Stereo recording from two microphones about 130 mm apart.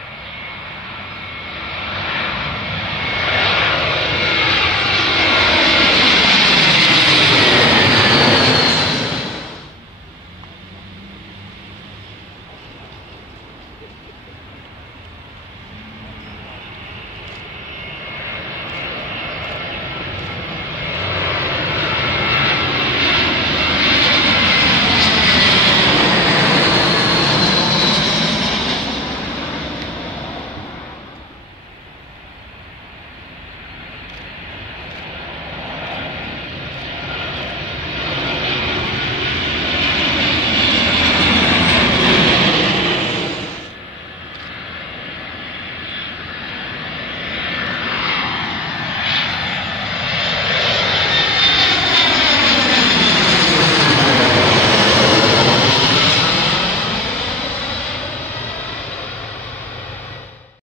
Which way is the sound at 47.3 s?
10° right (ahead or behind).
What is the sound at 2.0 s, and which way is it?
Vehicle, centre (ahead or behind).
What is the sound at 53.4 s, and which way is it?
Vehicle, 15° right (ahead or behind).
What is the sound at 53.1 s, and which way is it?
Vehicle, centre (ahead or behind).